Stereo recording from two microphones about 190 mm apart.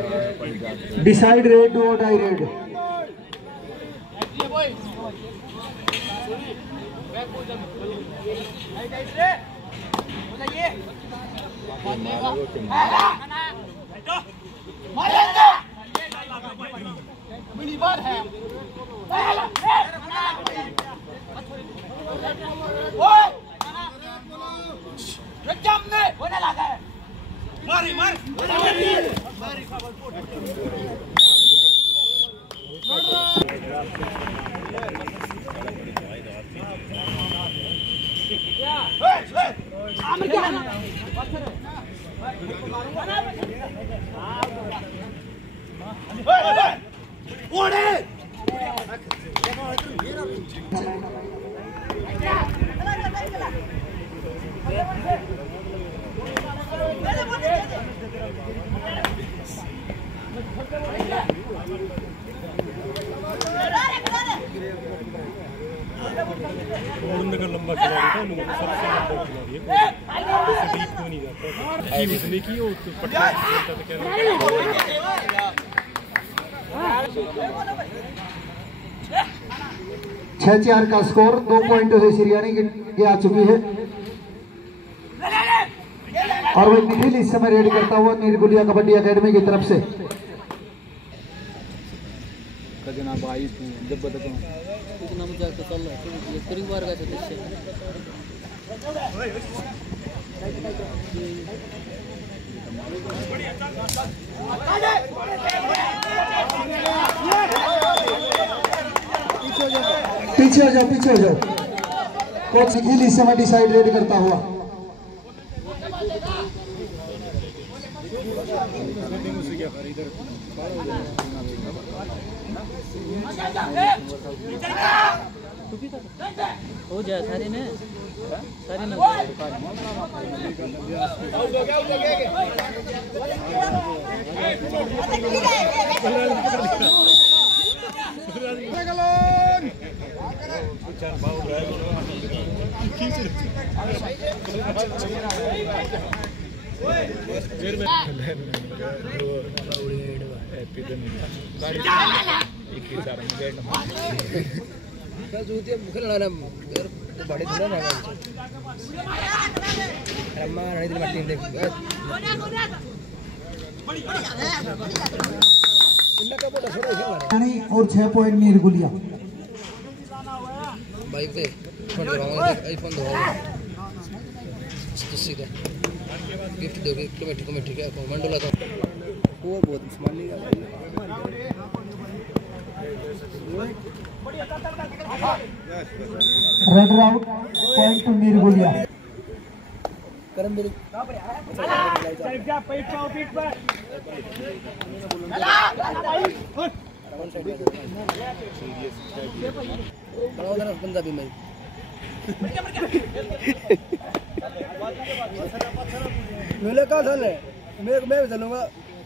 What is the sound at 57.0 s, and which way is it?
Hubbub, 5° right (ahead or behind).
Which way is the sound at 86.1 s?
35° right (ahead or behind).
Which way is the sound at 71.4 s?
5° right (ahead or behind).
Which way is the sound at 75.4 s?
60° right (ahead or behind).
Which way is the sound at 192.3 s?
10° right (ahead or behind).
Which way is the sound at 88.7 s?
70° right (ahead or behind).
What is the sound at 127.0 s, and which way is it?
Speech, centre (ahead or behind).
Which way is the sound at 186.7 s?
50° right (ahead or behind).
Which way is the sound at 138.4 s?
50° right (ahead or behind).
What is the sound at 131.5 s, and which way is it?
Speech, 50° left (ahead or behind).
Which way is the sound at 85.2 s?
15° right (ahead or behind).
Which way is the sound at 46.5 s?
Centre (ahead or behind).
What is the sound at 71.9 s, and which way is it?
Speech, 25° right (ahead or behind).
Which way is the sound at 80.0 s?
70° right (ahead or behind).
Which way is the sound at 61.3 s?
30° left (ahead or behind).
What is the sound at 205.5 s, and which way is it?
Speech, 10° right (ahead or behind).